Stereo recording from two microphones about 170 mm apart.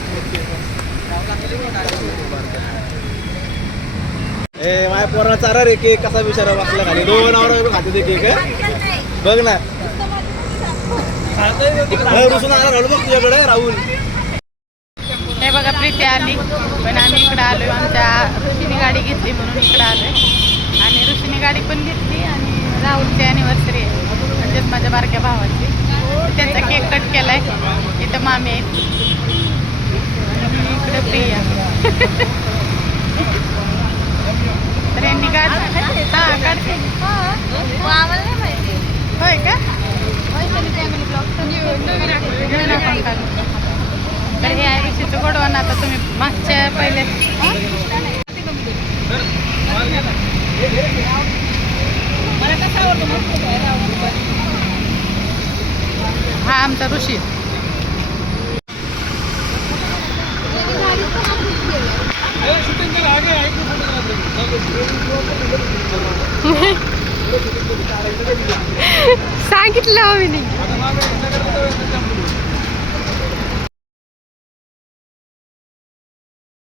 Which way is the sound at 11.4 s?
40° left (ahead or behind).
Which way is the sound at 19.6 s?
10° left (ahead or behind).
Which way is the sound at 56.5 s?
5° left (ahead or behind).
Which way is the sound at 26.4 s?
10° left (ahead or behind).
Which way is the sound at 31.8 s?
10° left (ahead or behind).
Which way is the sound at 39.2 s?
15° left (ahead or behind).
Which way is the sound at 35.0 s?
10° left (ahead or behind).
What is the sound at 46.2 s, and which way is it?
Speech, 5° right (ahead or behind).